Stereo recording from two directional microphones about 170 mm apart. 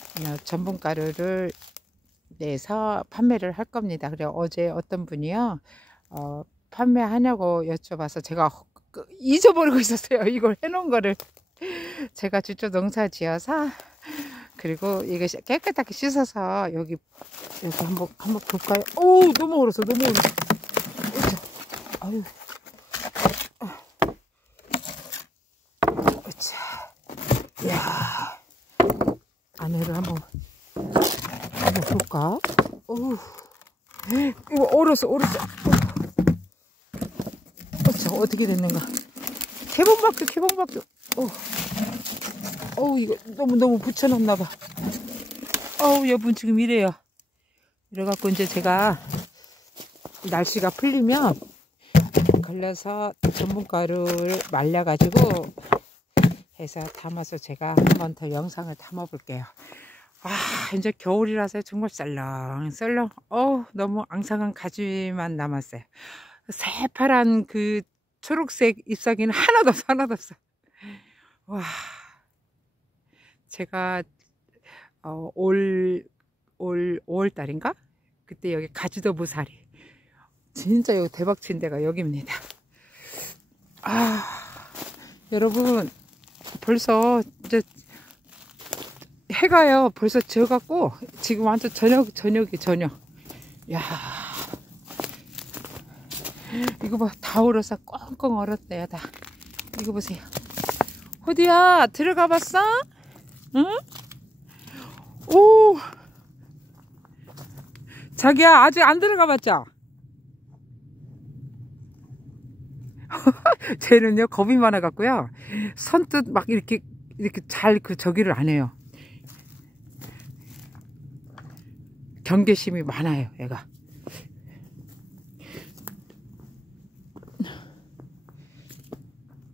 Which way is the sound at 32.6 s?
20° left (ahead or behind).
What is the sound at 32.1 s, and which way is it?
Speech, 25° left (ahead or behind).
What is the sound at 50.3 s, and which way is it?
Speech, 10° left (ahead or behind).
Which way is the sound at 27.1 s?
35° left (ahead or behind).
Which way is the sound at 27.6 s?
15° left (ahead or behind).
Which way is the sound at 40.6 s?
5° right (ahead or behind).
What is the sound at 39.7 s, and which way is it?
Speech, 10° left (ahead or behind).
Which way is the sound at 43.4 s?
20° left (ahead or behind).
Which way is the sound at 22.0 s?
20° left (ahead or behind).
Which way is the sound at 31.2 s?
15° left (ahead or behind).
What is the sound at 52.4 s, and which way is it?
Speech, 35° left (ahead or behind).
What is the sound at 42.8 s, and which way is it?
Speech, 25° left (ahead or behind).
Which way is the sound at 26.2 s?
15° left (ahead or behind).